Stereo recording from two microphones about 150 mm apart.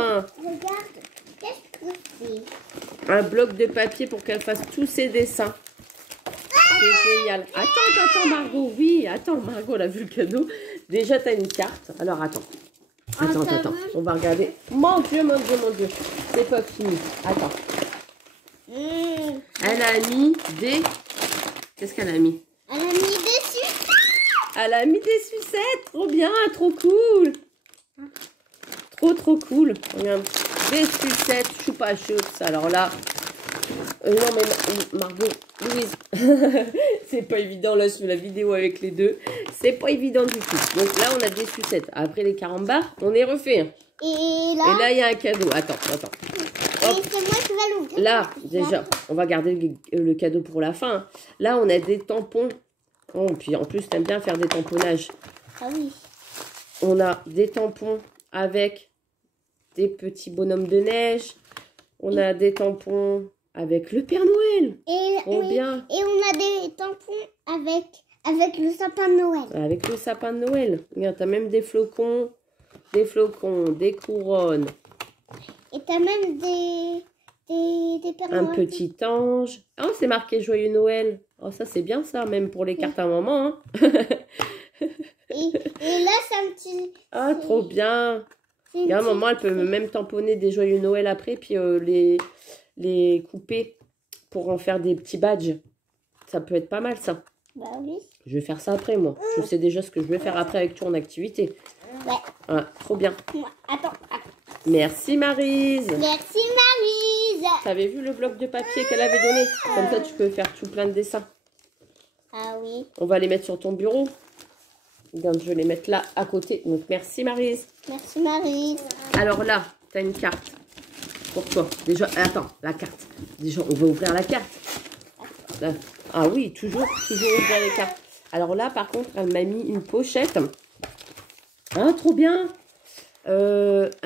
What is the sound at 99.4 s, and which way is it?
Speech, centre (ahead or behind).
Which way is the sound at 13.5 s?
25° right (ahead or behind).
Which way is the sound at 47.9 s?
5° left (ahead or behind).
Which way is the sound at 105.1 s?
5° left (ahead or behind).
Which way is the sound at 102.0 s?
30° right (ahead or behind).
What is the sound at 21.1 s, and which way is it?
Crumpling, 35° right (ahead or behind).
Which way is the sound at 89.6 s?
5° left (ahead or behind).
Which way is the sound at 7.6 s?
55° left (ahead or behind).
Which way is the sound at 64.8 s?
30° right (ahead or behind).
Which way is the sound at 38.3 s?
Centre (ahead or behind).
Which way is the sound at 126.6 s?
75° left (ahead or behind).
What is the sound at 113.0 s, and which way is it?
Speech, centre (ahead or behind).